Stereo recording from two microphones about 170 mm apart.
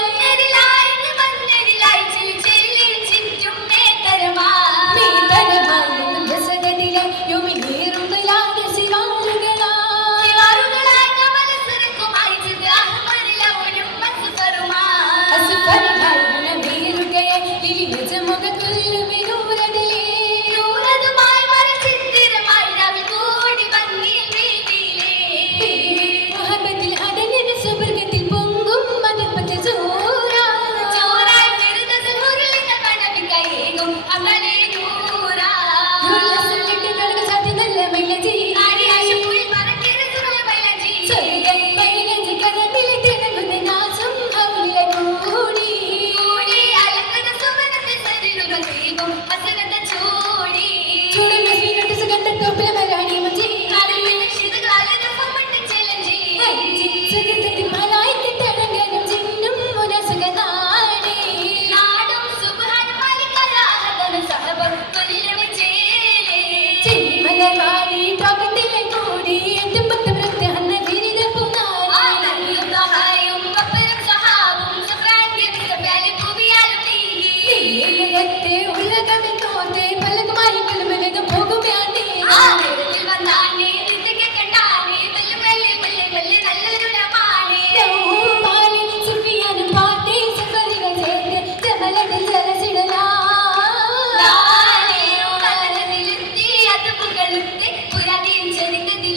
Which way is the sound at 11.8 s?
25° left (ahead or behind).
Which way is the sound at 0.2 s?
25° left (ahead or behind).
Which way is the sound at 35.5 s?
25° left (ahead or behind).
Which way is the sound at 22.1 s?
25° left (ahead or behind).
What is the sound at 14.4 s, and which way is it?
Carnatic music, 25° left (ahead or behind).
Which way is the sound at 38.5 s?
25° left (ahead or behind).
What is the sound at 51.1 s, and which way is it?
Music, 25° left (ahead or behind).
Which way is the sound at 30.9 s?
25° left (ahead or behind).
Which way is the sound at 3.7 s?
25° left (ahead or behind).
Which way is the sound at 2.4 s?
25° left (ahead or behind).